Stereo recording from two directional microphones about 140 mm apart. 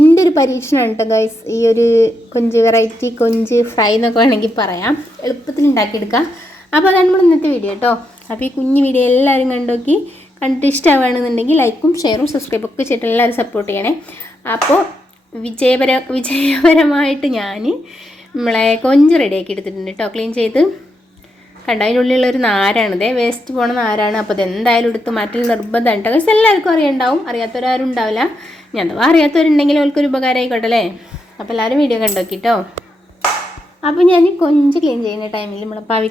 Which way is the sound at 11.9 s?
25° left (ahead or behind).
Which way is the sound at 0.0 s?
20° left (ahead or behind).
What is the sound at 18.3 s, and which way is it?
A woman's voice, centre (ahead or behind).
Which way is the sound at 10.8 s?
10° left (ahead or behind).